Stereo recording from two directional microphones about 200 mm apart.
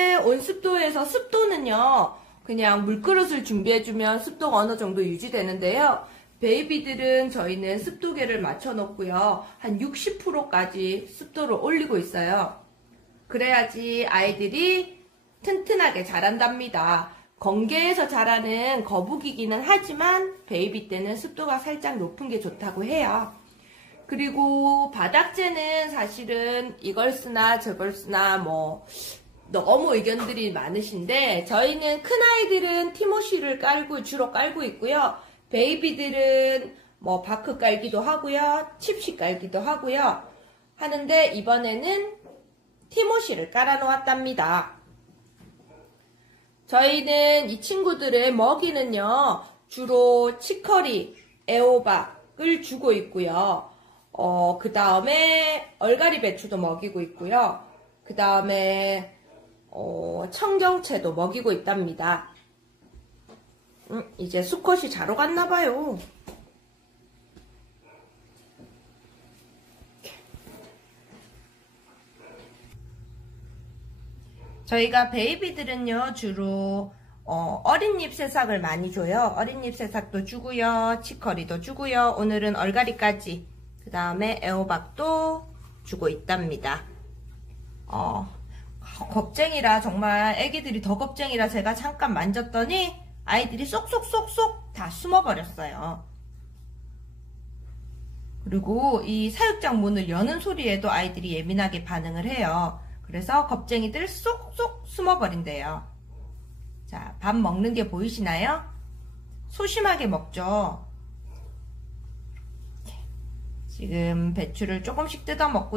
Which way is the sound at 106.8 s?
Centre (ahead or behind).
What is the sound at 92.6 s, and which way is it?
Speech, centre (ahead or behind).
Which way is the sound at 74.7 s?
Centre (ahead or behind).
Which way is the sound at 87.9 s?
Centre (ahead or behind).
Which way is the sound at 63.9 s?
20° right (ahead or behind).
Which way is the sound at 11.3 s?
40° right (ahead or behind).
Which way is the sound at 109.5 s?
Centre (ahead or behind).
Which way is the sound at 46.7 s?
25° right (ahead or behind).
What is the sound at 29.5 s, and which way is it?
Speech, 40° right (ahead or behind).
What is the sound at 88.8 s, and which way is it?
A woman's voice, 10° left (ahead or behind).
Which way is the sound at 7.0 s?
50° right (ahead or behind).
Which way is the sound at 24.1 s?
40° right (ahead or behind).